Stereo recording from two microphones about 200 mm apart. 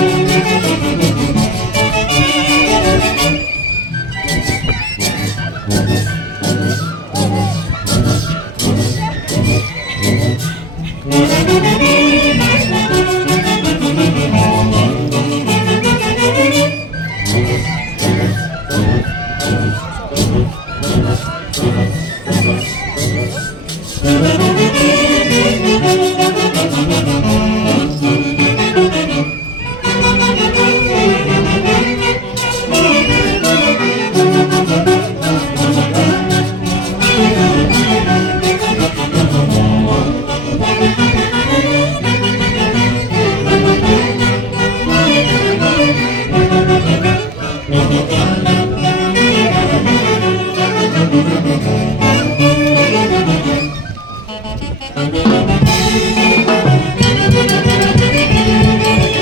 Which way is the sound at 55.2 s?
25° left (ahead or behind).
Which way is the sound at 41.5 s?
30° left (ahead or behind).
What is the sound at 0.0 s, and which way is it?
Music, 30° left (ahead or behind).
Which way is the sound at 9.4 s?
25° left (ahead or behind).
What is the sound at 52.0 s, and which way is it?
Music, 30° left (ahead or behind).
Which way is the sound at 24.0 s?
25° left (ahead or behind).